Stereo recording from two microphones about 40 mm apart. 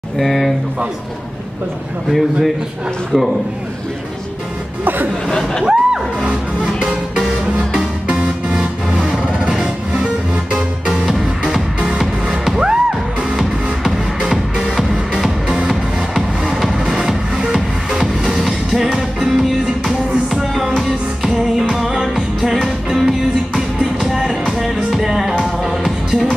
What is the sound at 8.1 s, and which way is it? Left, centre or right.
Music, right.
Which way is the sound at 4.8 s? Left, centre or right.
Right.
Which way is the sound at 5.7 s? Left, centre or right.
Centre.